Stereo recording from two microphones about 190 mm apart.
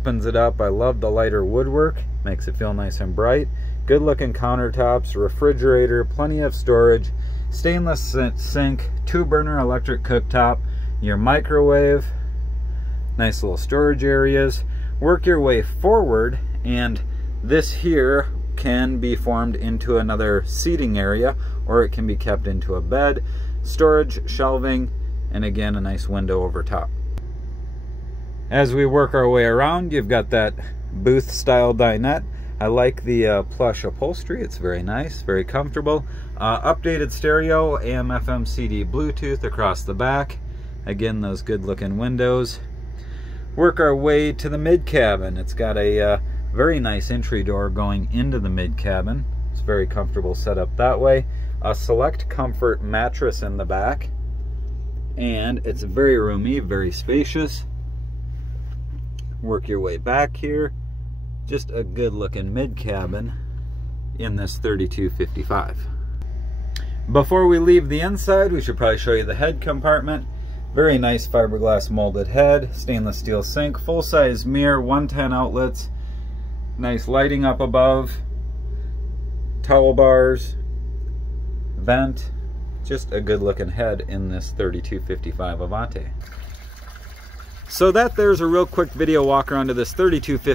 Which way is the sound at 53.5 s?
25° right (ahead or behind).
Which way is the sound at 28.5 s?
5° right (ahead or behind).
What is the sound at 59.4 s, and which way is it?
Speech, 35° right (ahead or behind).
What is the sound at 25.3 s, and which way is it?
Speech, centre (ahead or behind).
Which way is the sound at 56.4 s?
40° right (ahead or behind).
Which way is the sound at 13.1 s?
15° left (ahead or behind).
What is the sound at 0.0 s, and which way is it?
Speech, centre (ahead or behind).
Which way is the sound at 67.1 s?
5° right (ahead or behind).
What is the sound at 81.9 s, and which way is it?
Speech, 15° right (ahead or behind).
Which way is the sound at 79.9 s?
15° right (ahead or behind).